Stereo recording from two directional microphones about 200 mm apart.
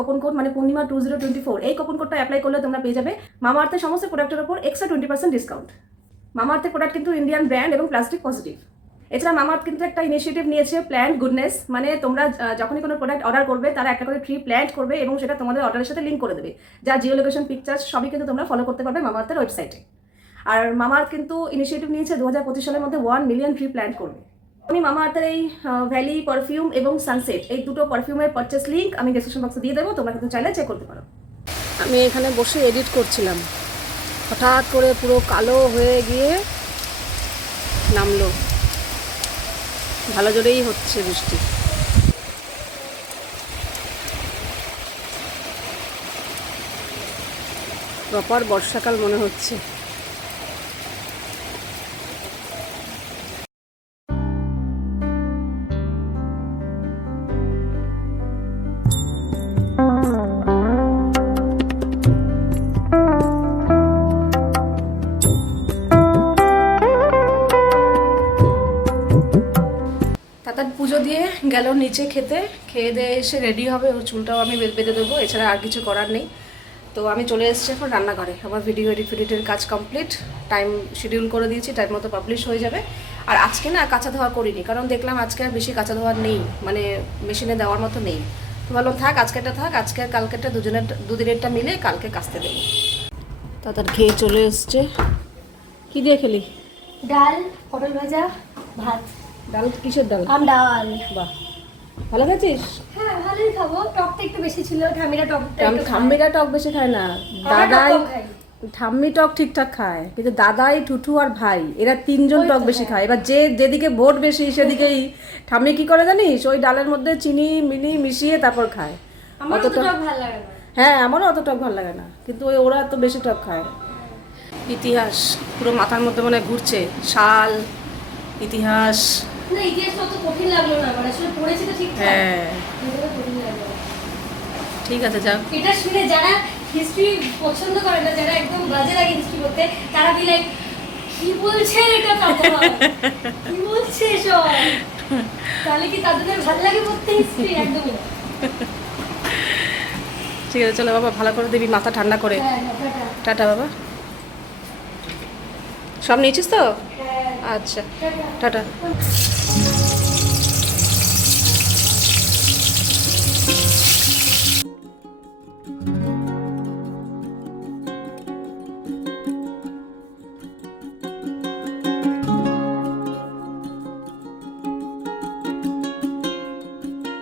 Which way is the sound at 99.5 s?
30° left (ahead or behind).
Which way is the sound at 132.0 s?
Centre (ahead or behind).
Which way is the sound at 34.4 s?
20° right (ahead or behind).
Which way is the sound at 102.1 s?
25° left (ahead or behind).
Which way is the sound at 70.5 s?
Centre (ahead or behind).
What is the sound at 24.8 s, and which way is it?
A woman's voice, 5° right (ahead or behind).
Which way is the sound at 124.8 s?
Centre (ahead or behind).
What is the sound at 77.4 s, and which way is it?
A woman's voice, centre (ahead or behind).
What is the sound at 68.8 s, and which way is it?
Music, centre (ahead or behind).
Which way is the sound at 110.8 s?
15° left (ahead or behind).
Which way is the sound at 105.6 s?
20° left (ahead or behind).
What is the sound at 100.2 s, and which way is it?
A woman's voice, 20° right (ahead or behind).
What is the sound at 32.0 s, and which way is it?
Speech, 20° right (ahead or behind).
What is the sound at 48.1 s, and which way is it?
Speech, 20° left (ahead or behind).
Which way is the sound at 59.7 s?
Centre (ahead or behind).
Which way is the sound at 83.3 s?
Centre (ahead or behind).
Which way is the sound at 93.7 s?
30° left (ahead or behind).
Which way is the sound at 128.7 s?
Centre (ahead or behind).